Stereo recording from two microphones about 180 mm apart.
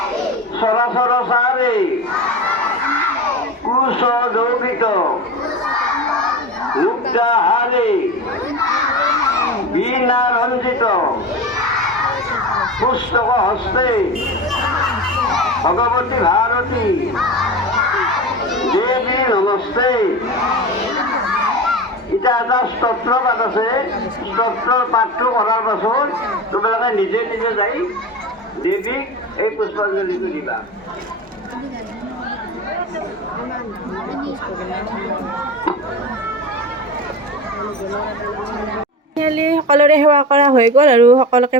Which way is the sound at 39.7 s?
45° right (ahead or behind).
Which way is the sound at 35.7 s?
30° left (ahead or behind).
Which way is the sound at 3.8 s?
30° left (ahead or behind).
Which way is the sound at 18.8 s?
25° left (ahead or behind).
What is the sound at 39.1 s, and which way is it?
Speech, 25° right (ahead or behind).